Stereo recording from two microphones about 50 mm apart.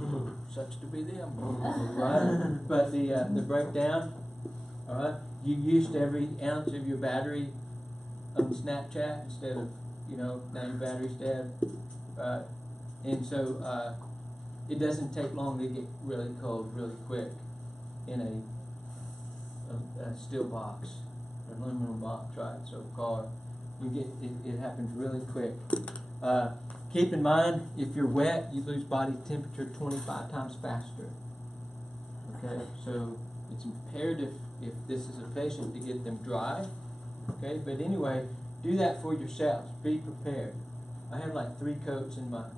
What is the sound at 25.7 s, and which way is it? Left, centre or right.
Speech, left.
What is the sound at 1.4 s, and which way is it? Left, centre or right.
Speech, centre.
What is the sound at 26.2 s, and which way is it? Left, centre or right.
Speech, centre.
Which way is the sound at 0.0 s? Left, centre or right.
Centre.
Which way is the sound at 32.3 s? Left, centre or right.
Centre.